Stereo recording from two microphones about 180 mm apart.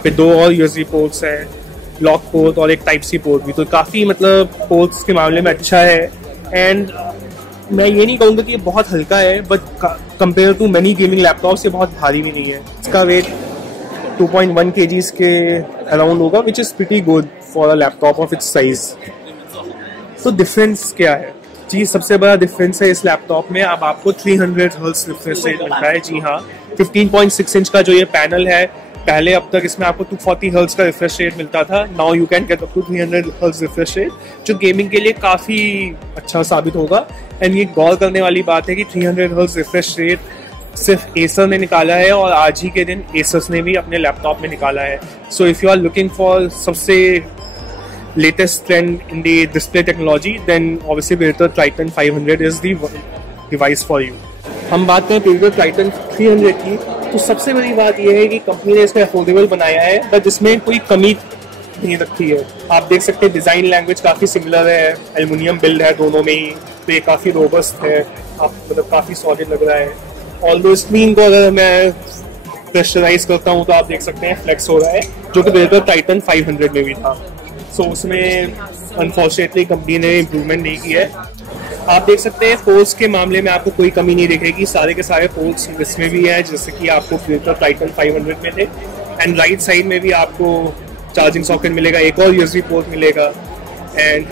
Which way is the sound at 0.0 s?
Centre (ahead or behind).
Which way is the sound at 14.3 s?
10° left (ahead or behind).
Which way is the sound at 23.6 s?
Centre (ahead or behind).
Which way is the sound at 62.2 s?
45° right (ahead or behind).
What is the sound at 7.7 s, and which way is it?
A man's voice, 30° left (ahead or behind).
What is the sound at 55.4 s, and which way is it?
A man's voice, 60° right (ahead or behind).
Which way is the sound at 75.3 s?
35° right (ahead or behind).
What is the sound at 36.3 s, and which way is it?
Speech, 20° left (ahead or behind).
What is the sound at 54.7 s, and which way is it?
A man's voice, 30° right (ahead or behind).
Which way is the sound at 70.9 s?
45° right (ahead or behind).